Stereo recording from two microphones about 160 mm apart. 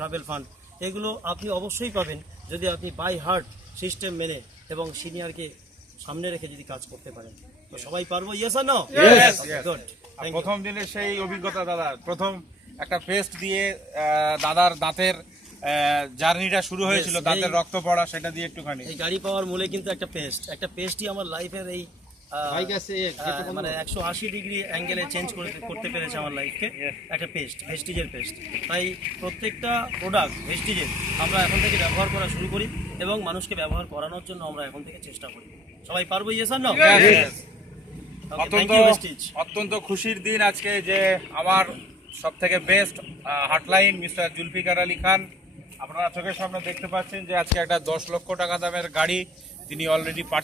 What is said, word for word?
Travel fund, এগুলো আপনি অবশ্যই পাবেন যদি আপনি বাই হার্ট সিস্টেম মেনে এবং সিনিয়রকে সামনে রেখে যদি কাজ করতে পারেন। তো সবাই পারবো? ইয়েস আর নো? গুড। প্রথম দিনে সেই অভিজ্ঞতা দাদা, প্রথম একটা পেস্ট দিয়ে দাদার দাঁতের জার্নিটা শুরু হয়েছিল, দাঁতের রক্ত পড়া, সেটা দিয়ে একটুখানি। এই গাড়ি পাওয়ার মূলে কিন্তু একটা পেস্ট, একটা পেস্টই আমার লাইফের এই মানে একশো আশি ডিগ্রি অ্যাঙ্গেলে চেঞ্জ করতে পেরেছে আমার লাইফকে, একটা পেস্ট, ভেস্টিজের পেস্ট। তাই প্রত্যেকটা প্রোডাক্ট ভেস্টিজের আমরা এখন থেকে ব্যবহার করা শুরু করি এবং মানুষকে ব্যবহার করানোর জন্য আমরা এখন থেকে চেষ্টা করি। সবাই পারবো? ইয়েস আর নো? অত্যন্ত খুশির দিন আজকে যে আমার সব থেকে best hotline mister Zulfikar Ali Khan, আপনারা চোখের সামনে দেখতে পাচ্ছেন যে আজকে একটা দশ লক্ষ টাকা দামের গাড়ি তিনি অলরেডি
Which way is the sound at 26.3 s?
25° right (ahead or behind).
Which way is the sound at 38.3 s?
5° right (ahead or behind).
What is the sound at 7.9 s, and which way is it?
Speech, 40° right (ahead or behind).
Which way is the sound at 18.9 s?
5° right (ahead or behind).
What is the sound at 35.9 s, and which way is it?
A man's voice, 25° right (ahead or behind).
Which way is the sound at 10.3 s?
15° right (ahead or behind).